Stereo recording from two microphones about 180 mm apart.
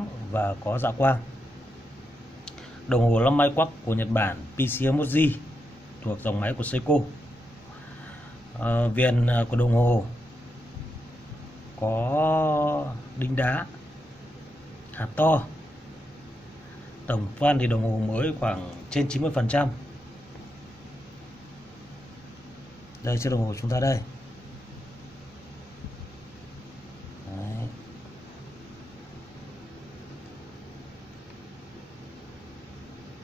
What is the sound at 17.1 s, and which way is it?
A man's voice, 5° left (ahead or behind).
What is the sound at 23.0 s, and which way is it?
A man's voice, 15° left (ahead or behind).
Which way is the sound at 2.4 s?
5° left (ahead or behind).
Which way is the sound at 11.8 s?
15° left (ahead or behind).